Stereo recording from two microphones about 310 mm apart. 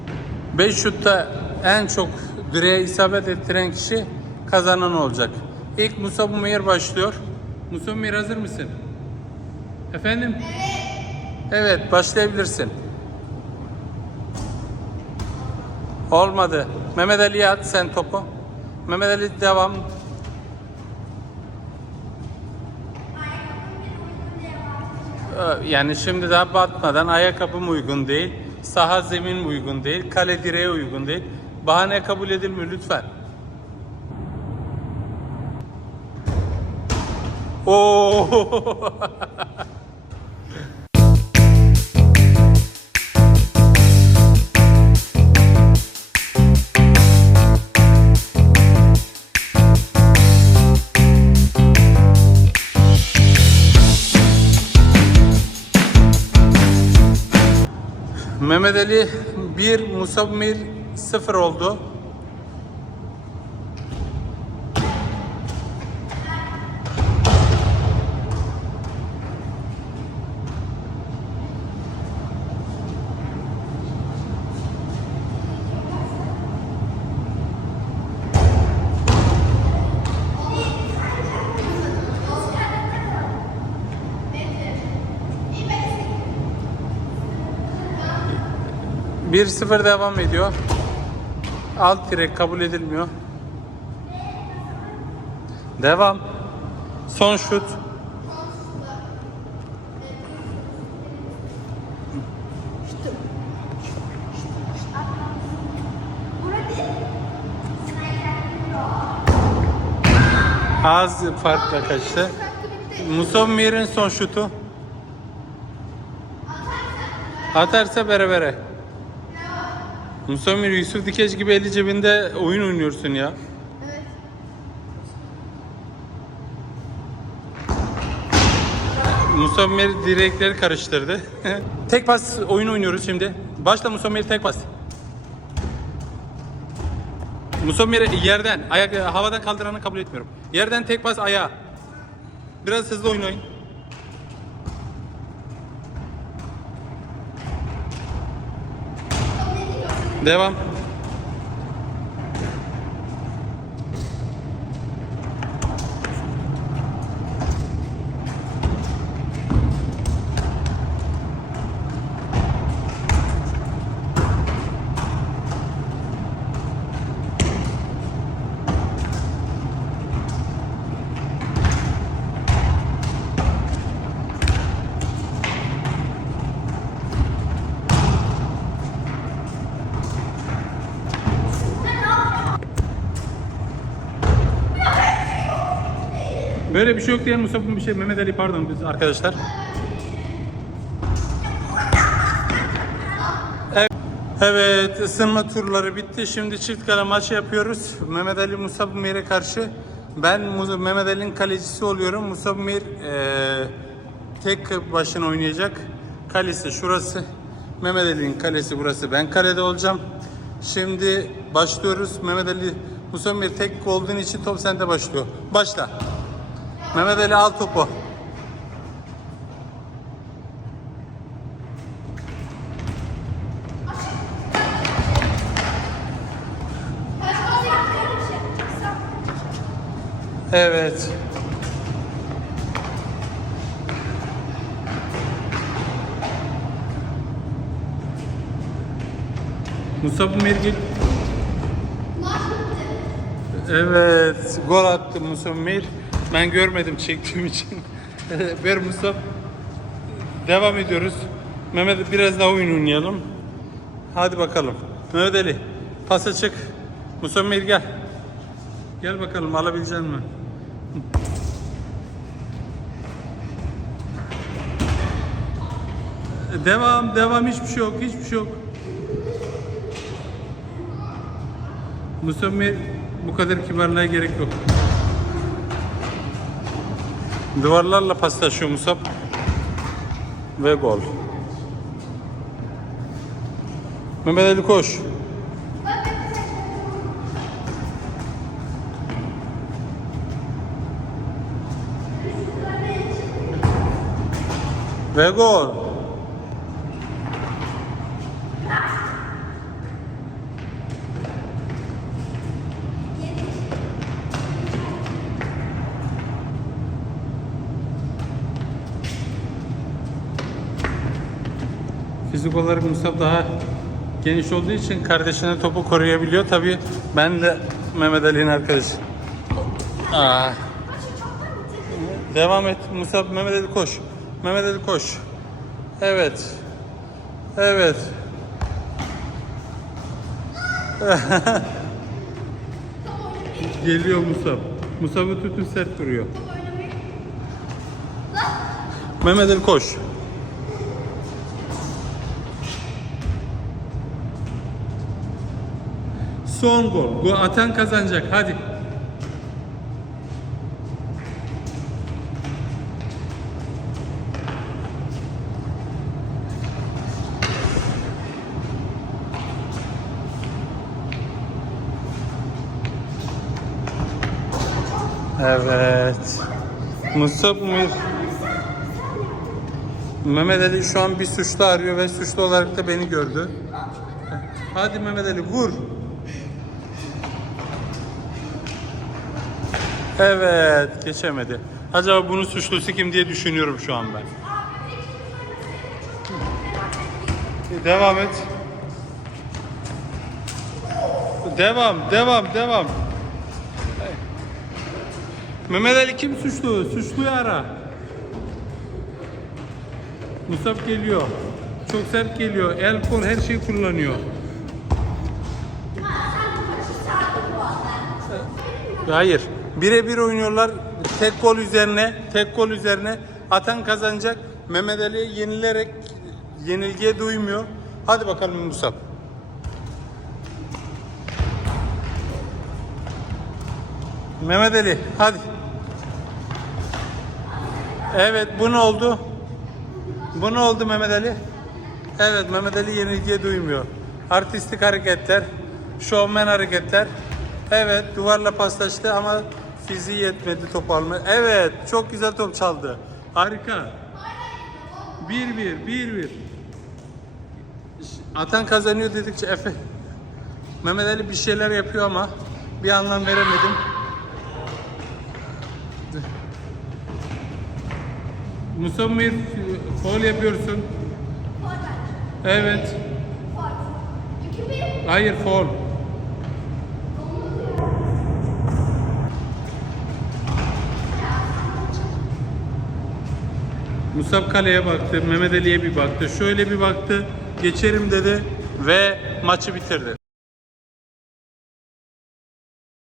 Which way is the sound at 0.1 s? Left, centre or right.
Centre.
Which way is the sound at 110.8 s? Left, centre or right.
Centre.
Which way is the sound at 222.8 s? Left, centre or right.
Centre.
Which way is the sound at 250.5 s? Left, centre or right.
Centre.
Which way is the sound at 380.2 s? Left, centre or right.
Centre.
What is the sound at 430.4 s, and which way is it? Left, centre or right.
A man's voice, centre.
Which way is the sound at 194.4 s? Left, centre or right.
Centre.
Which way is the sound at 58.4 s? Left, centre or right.
Centre.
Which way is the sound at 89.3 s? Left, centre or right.
Centre.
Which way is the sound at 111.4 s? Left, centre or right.
Centre.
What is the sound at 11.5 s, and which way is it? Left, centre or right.
A man's voice, centre.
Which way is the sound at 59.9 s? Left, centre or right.
Centre.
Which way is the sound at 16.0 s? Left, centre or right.
Centre.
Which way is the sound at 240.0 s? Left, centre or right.
Centre.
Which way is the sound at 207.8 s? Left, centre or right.
Centre.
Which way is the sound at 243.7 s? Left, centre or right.
Centre.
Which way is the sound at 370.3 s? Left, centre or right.
Centre.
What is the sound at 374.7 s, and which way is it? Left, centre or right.
A man's voice, centre.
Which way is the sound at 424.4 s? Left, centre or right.
Centre.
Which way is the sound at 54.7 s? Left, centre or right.
Centre.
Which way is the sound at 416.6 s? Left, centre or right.
Centre.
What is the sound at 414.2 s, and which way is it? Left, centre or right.
A man's voice, centre.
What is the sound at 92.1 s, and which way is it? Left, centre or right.
A man's voice, centre.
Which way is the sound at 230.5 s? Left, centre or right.
Centre.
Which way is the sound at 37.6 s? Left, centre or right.
Centre.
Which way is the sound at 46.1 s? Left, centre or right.
Centre.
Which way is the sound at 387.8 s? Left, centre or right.
Centre.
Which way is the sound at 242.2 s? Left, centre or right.
Centre.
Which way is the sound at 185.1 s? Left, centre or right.
Centre.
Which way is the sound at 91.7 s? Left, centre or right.
Centre.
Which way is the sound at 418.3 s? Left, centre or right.
Centre.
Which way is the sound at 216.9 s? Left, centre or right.
Centre.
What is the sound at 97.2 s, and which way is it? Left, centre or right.
A man's voice, centre.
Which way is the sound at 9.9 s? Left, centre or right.
Centre.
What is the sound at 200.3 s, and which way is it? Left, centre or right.
A man's voice, centre.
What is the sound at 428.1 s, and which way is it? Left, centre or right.
A man's voice, centre.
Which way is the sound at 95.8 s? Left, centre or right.
Centre.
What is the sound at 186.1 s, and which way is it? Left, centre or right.
A man's voice, centre.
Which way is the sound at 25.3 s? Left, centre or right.
Centre.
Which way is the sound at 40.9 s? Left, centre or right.
Centre.